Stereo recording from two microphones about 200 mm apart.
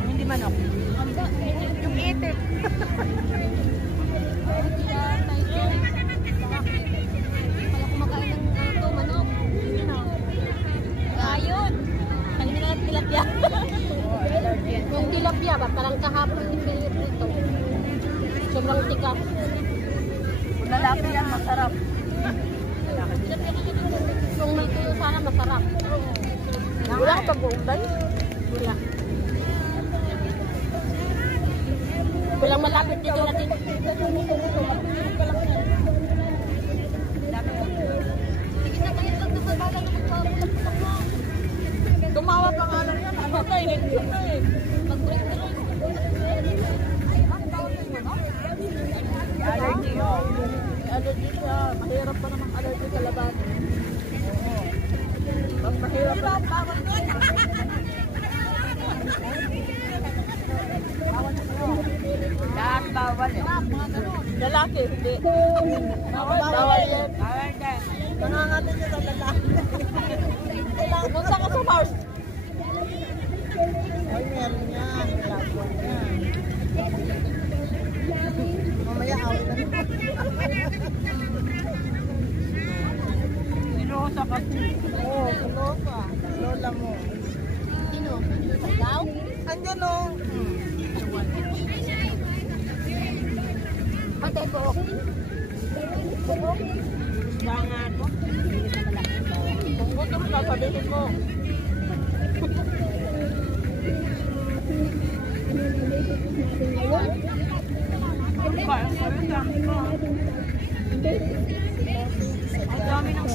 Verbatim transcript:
Hindi manok. Yung itik. Kala kumakain ng ano to, manok. Ayun. Kali nila tilapia. Yung tilapia ba? Parang kahapon ni Philip nito. Sobrang tikas. Kung lalaki yan, masarap. Kung may tuyo sana, masarap. Wala ka pag-uumbay? Wala. Walang malapit dito natin. Tumawa pa nga lang yan. Ano ka, init ko na eh. Mag-break-break. Allergy yun. Allergy siya. Mahirap pa namang allergy kalaban. Mas mahirap pa. Lahat bawal eh. Lalaki, hindi. Bawal yan. Bawal yan. Nangangatin nyo sa lalaki. Pumunta ka sa Mars. Ay, meron yan. Labuan yan. Mamaya awin na rin. Silosa kasi. Oo, silosa. Lola mo. Sino? Ikaw? Andyan o. Pati po. Buko? Banga po. Bunggo ito mo sasabihin mo. Kaya, kaya, kaya. Ang dami ng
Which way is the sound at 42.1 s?
25° left (ahead or behind).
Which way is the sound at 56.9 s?
45° right (ahead or behind).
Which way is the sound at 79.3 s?
40° right (ahead or behind).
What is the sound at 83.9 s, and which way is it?
Vehicle, centre (ahead or behind).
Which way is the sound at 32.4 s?
20° right (ahead or behind).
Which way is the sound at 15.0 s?
20° right (ahead or behind).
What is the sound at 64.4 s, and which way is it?
Vehicle, 25° left (ahead or behind).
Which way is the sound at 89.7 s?
10° right (ahead or behind).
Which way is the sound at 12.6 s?
25° left (ahead or behind).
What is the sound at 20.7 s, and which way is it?
Vehicle, 10° left (ahead or behind).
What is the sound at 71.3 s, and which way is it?
Vehicle, 20° left (ahead or behind).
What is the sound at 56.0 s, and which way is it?
Vehicle, 20° left (ahead or behind).